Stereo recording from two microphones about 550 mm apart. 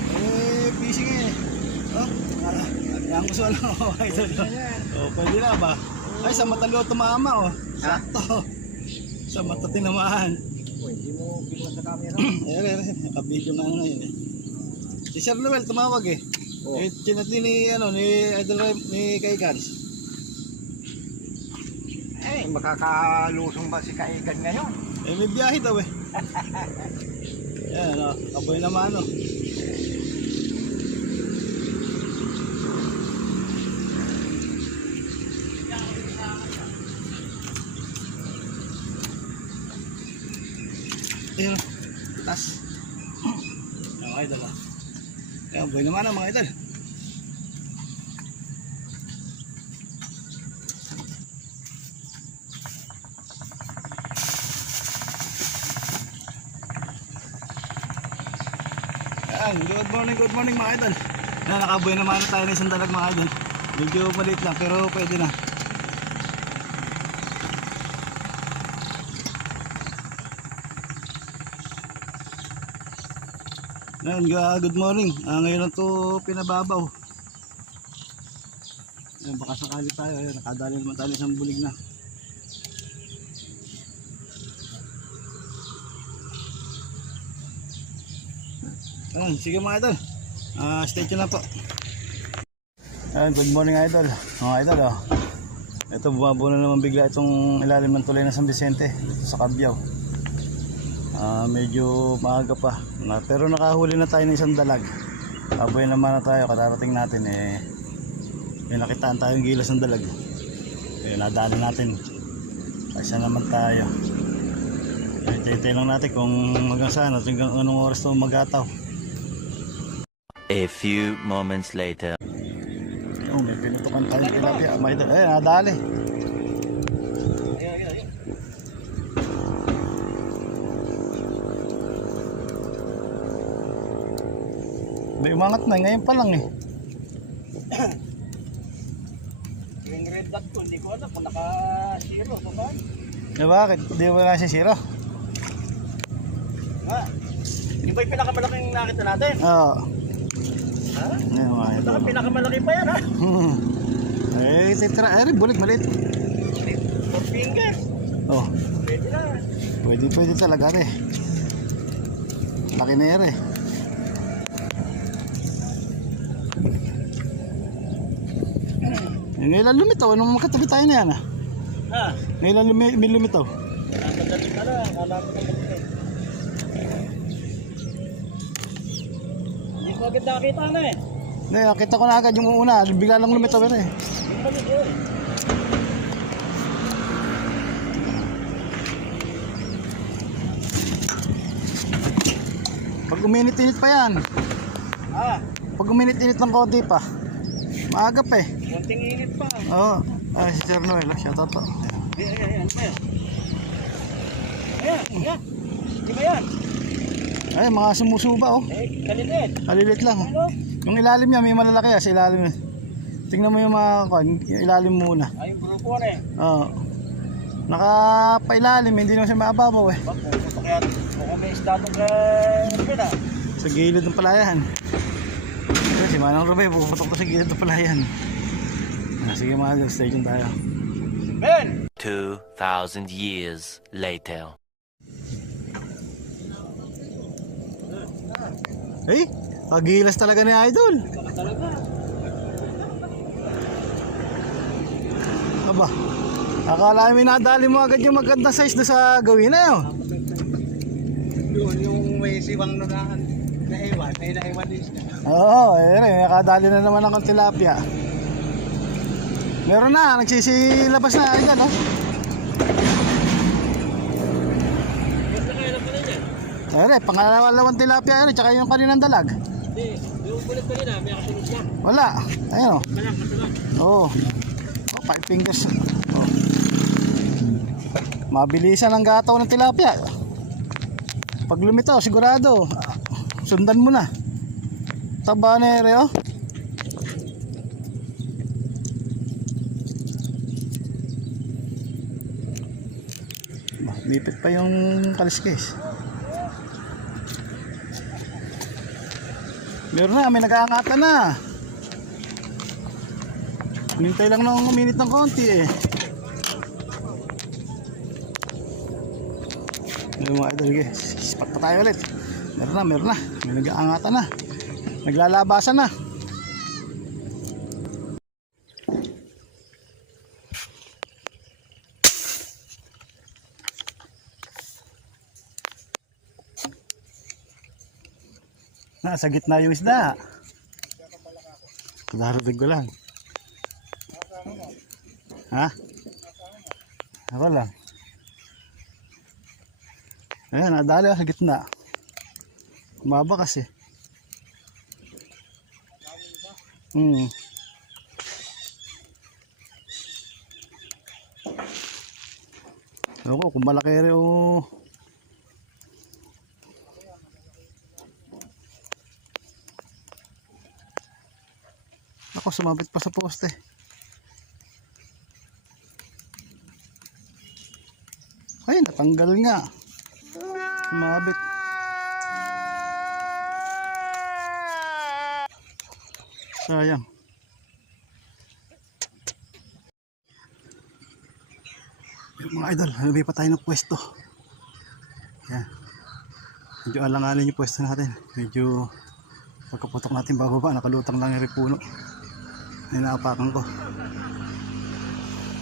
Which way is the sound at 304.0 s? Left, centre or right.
Left.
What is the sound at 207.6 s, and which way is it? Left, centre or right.
Speech, left.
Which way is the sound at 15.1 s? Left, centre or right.
Left.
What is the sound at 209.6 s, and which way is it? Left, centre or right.
Speech, left.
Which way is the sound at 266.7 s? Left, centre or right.
Left.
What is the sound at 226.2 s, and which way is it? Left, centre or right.
Speech, left.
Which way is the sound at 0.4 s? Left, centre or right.
Left.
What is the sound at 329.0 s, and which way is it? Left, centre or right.
Speech, left.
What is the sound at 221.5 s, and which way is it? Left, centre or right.
Speech, left.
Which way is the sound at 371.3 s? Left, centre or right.
Centre.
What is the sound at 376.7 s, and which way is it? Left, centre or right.
Speech, left.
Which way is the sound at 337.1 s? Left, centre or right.
Left.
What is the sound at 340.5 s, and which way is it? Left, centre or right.
Speech, left.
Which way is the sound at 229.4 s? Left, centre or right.
Left.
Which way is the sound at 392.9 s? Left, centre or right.
Left.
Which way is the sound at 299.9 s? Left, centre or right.
Left.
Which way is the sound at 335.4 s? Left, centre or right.
Left.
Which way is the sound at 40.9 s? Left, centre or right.
Left.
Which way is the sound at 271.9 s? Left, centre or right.
Left.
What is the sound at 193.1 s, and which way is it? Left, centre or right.
Speech, left.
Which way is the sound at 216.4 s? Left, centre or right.
Left.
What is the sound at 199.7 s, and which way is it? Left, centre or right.
Speech, left.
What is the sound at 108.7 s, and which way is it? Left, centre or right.
Speech, left.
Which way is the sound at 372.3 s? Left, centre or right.
Centre.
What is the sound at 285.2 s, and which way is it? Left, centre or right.
Speech, left.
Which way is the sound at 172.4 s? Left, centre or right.
Left.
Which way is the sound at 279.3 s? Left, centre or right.
Left.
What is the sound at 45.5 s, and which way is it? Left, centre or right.
Speech, left.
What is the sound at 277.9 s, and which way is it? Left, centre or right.
Speech, left.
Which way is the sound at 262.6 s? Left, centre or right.
Centre.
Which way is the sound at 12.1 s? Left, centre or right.
Left.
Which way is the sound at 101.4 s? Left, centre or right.
Left.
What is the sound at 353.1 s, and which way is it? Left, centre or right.
Speech, left.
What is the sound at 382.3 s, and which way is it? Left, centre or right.
Speech, left.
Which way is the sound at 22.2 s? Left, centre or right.
Left.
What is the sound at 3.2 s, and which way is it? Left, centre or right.
Speech, left.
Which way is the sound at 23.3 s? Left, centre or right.
Left.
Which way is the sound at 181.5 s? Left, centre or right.
Left.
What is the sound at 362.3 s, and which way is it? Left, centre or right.
Speech, left.